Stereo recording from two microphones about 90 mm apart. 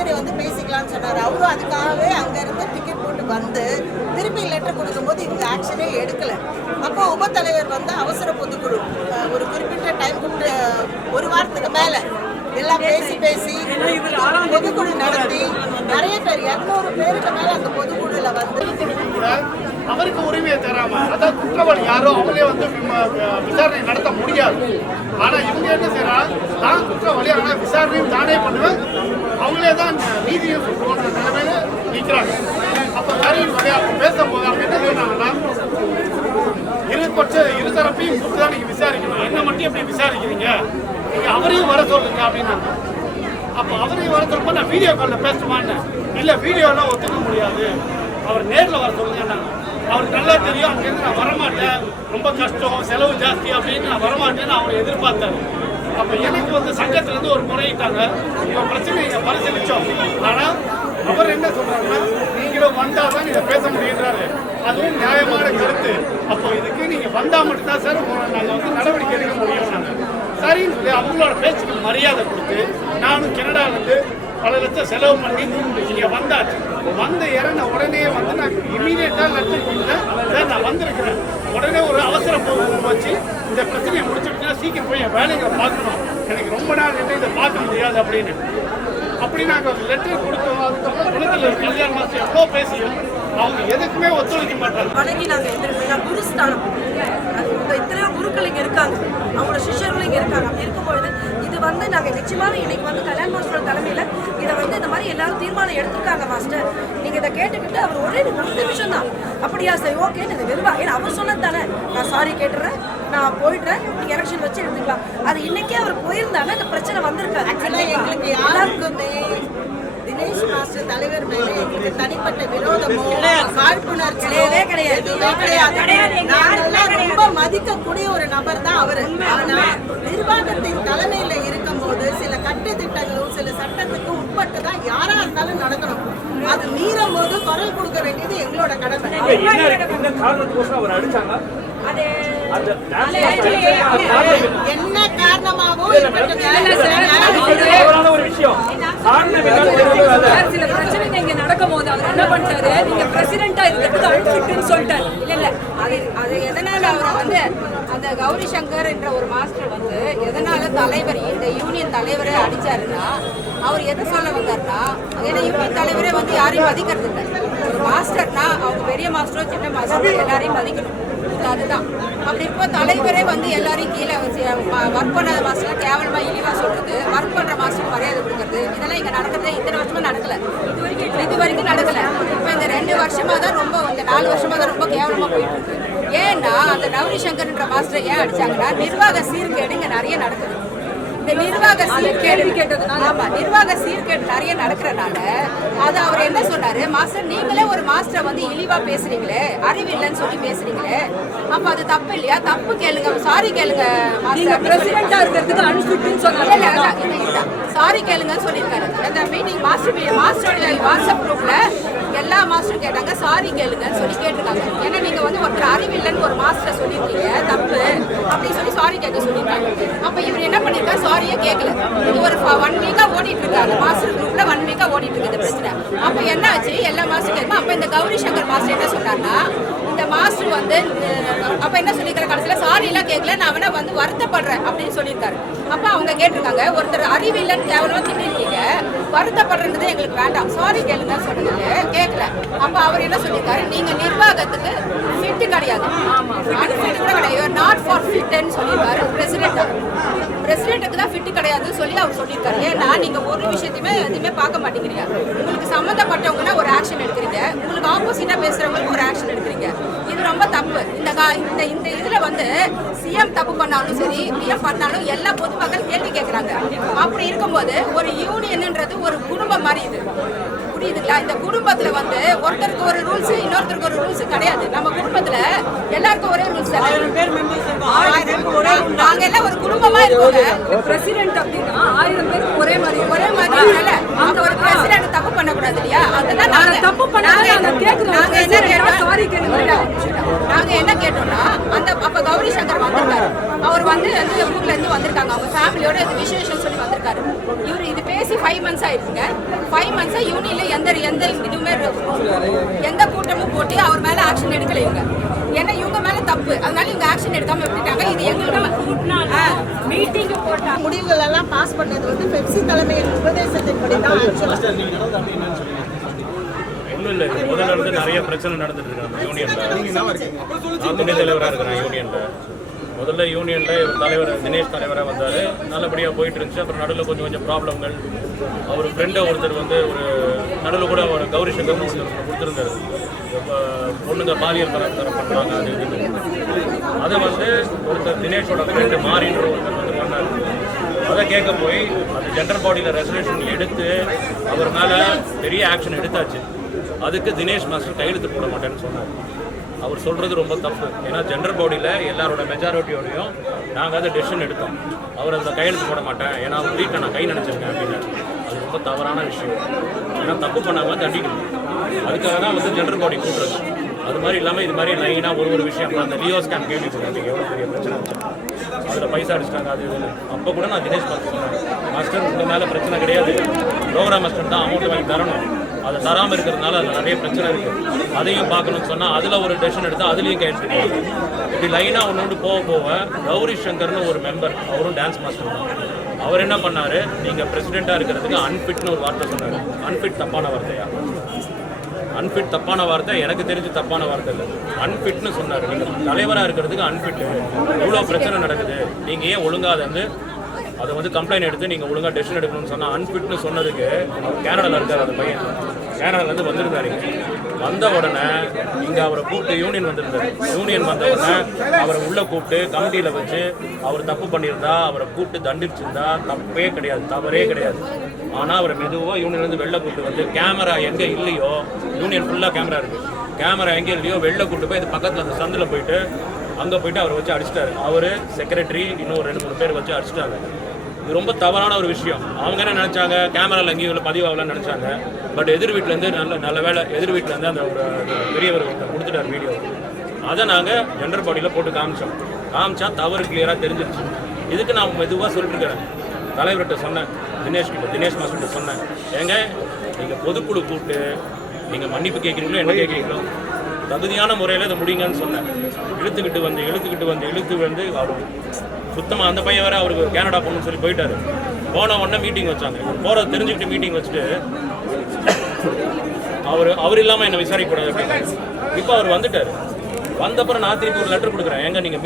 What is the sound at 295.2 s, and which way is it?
Speech, 5° right (ahead or behind).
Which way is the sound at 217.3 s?
10° right (ahead or behind).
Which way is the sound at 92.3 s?
5° left (ahead or behind).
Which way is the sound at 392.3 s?
5° right (ahead or behind).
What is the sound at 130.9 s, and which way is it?
Speech, 15° right (ahead or behind).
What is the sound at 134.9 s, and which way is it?
Speech, 20° right (ahead or behind).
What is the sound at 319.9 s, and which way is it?
Speech, 30° left (ahead or behind).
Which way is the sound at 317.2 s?
15° left (ahead or behind).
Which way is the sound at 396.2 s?
Centre (ahead or behind).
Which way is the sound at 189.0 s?
Centre (ahead or behind).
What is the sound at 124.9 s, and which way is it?
Speech, 15° right (ahead or behind).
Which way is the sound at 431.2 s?
5° left (ahead or behind).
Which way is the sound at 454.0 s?
Centre (ahead or behind).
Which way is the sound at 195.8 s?
10° right (ahead or behind).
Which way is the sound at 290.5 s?
5° right (ahead or behind).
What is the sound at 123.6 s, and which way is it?
Speech, 20° right (ahead or behind).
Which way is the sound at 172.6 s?
5° right (ahead or behind).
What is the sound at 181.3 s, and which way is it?
Speech, centre (ahead or behind).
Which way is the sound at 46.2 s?
Centre (ahead or behind).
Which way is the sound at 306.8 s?
Centre (ahead or behind).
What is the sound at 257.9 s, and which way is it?
Speech, centre (ahead or behind).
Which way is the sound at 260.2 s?
Centre (ahead or behind).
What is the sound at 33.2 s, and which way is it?
Chatter, centre (ahead or behind).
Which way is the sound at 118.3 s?
15° right (ahead or behind).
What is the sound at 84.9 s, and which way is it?
Speech, centre (ahead or behind).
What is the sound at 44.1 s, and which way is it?
Chatter, centre (ahead or behind).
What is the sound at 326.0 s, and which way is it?
Speech, centre (ahead or behind).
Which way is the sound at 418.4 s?
Centre (ahead or behind).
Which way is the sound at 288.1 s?
Centre (ahead or behind).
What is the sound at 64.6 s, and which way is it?
Speech, centre (ahead or behind).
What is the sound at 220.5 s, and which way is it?
Speech, centre (ahead or behind).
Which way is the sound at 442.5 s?
Centre (ahead or behind).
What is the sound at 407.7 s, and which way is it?
Speech, 5° right (ahead or behind).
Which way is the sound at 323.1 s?
5° right (ahead or behind).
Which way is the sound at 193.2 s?
10° right (ahead or behind).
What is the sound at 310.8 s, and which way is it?
Speech, 5° right (ahead or behind).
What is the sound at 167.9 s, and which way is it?
Speech, centre (ahead or behind).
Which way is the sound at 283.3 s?
Centre (ahead or behind).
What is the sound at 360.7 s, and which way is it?
Speech, centre (ahead or behind).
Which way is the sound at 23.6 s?
5° right (ahead or behind).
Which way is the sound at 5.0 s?
Centre (ahead or behind).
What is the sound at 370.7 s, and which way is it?
Speech, centre (ahead or behind).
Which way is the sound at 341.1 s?
10° right (ahead or behind).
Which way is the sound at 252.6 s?
5° right (ahead or behind).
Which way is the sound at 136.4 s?
20° right (ahead or behind).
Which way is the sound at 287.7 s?
15° left (ahead or behind).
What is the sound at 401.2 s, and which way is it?
Speech, centre (ahead or behind).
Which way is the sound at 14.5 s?
5° right (ahead or behind).